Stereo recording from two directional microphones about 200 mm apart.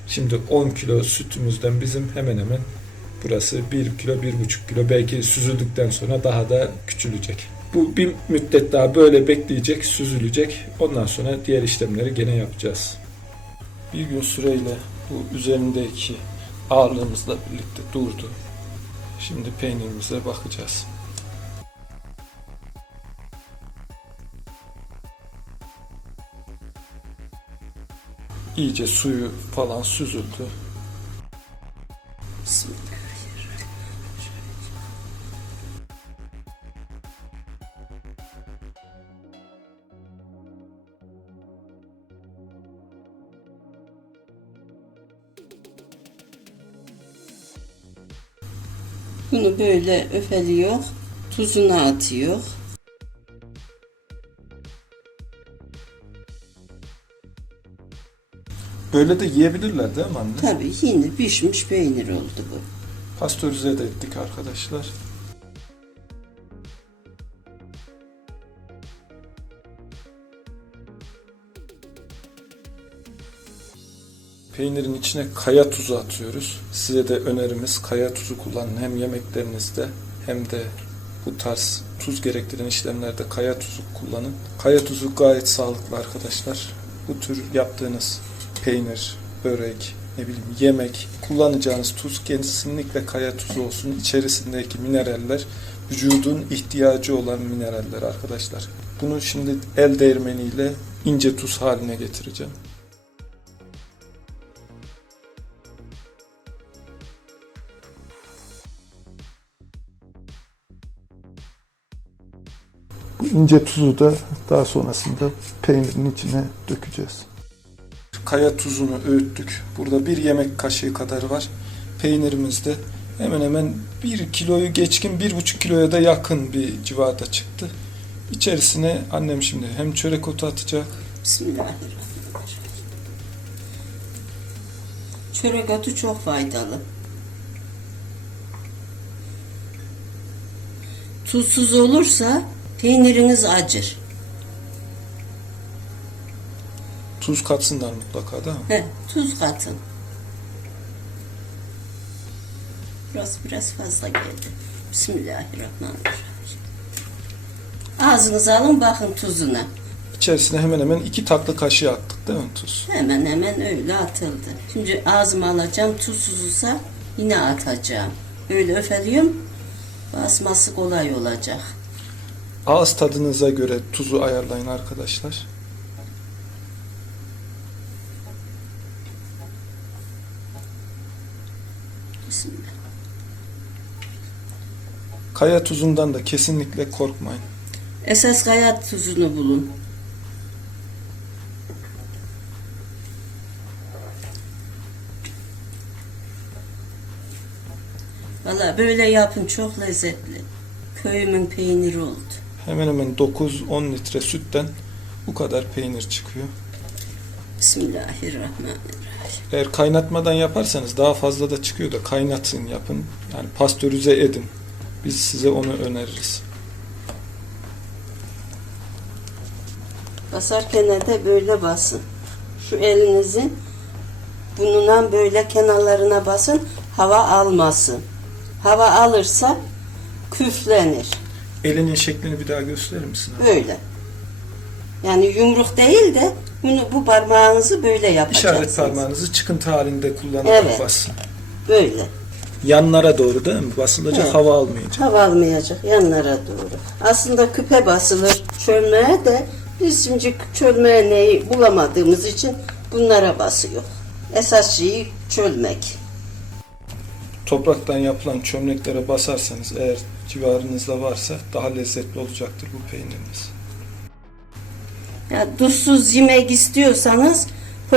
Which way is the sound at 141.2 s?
60° right (ahead or behind).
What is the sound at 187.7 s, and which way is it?
Speech, 65° right (ahead or behind).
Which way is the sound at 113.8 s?
10° left (ahead or behind).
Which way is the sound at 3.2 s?
5° right (ahead or behind).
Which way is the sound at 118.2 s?
Centre (ahead or behind).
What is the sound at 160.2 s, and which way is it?
A man's voice, 5° left (ahead or behind).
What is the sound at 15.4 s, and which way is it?
Speech, 5° right (ahead or behind).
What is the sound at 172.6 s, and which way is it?
A man's voice, 5° left (ahead or behind).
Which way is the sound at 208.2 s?
65° right (ahead or behind).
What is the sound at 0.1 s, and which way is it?
Speech, 5° right (ahead or behind).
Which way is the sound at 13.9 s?
10° right (ahead or behind).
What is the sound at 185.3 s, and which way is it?
Speech, 5° left (ahead or behind).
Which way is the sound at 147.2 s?
Centre (ahead or behind).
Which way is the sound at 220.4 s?
10° right (ahead or behind).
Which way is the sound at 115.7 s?
Centre (ahead or behind).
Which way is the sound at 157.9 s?
60° right (ahead or behind).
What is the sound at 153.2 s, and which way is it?
Speech, 65° right (ahead or behind).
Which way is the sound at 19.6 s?
5° right (ahead or behind).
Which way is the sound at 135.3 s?
60° right (ahead or behind).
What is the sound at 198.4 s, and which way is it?
Speech, 60° right (ahead or behind).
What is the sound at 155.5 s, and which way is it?
Speech, 65° right (ahead or behind).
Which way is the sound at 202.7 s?
5° left (ahead or behind).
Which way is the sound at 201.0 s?
60° right (ahead or behind).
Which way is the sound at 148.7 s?
60° right (ahead or behind).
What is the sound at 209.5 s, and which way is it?
Speech, centre (ahead or behind).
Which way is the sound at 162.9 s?
60° right (ahead or behind).